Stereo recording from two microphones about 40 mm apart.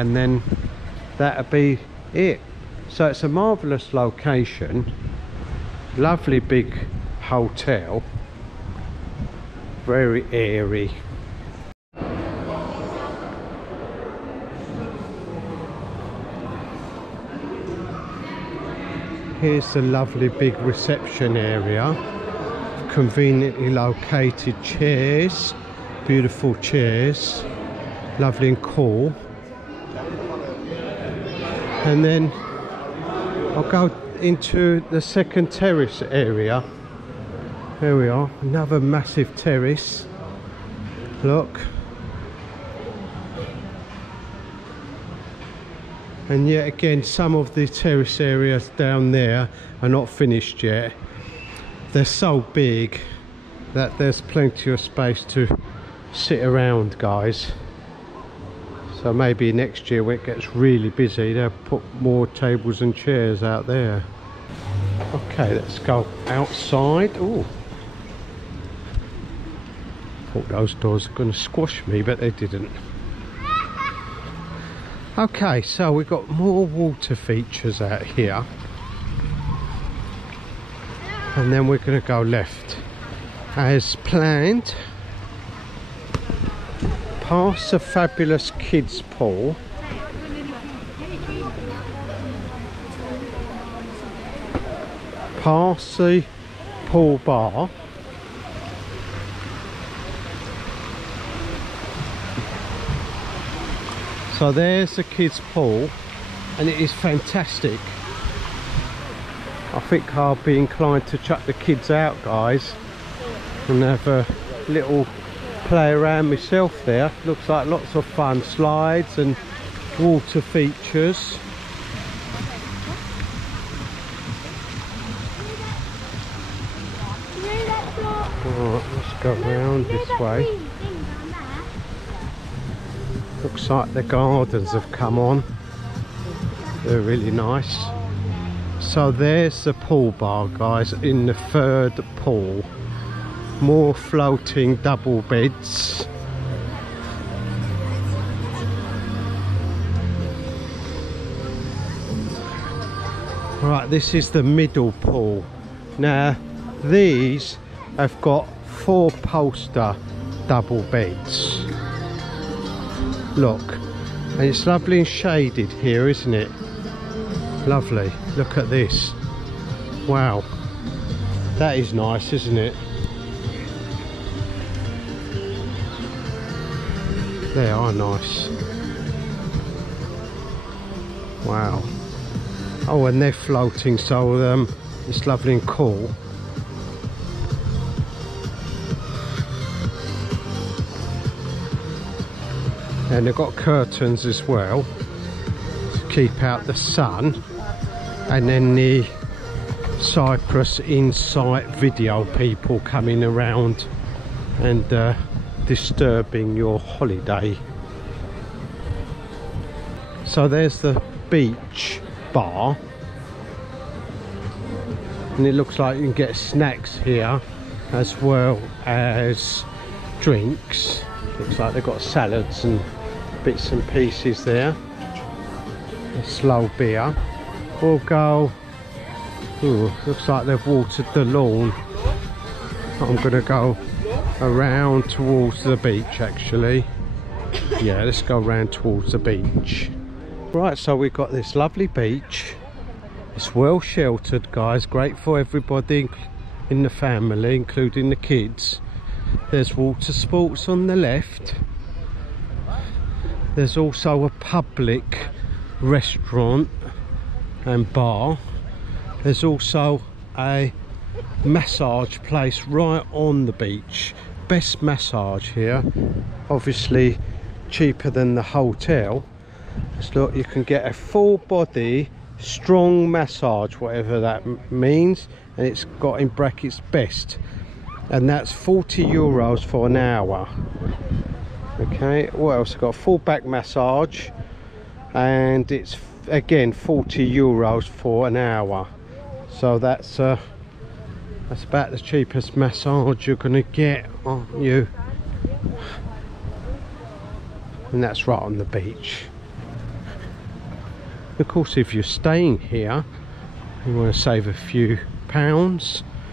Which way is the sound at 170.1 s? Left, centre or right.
Centre.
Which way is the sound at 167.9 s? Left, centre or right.
Centre.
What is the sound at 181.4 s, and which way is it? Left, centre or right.
Speech, centre.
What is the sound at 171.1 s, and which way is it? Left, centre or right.
Music, centre.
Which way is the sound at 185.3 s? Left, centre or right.
Centre.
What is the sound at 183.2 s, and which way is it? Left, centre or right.
Speech, right.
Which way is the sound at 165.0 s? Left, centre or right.
Centre.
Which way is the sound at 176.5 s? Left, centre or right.
Centre.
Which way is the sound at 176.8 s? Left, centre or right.
Centre.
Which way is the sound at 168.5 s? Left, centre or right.
Right.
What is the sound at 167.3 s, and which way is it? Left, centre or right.
Music, centre.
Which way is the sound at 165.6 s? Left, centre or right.
Centre.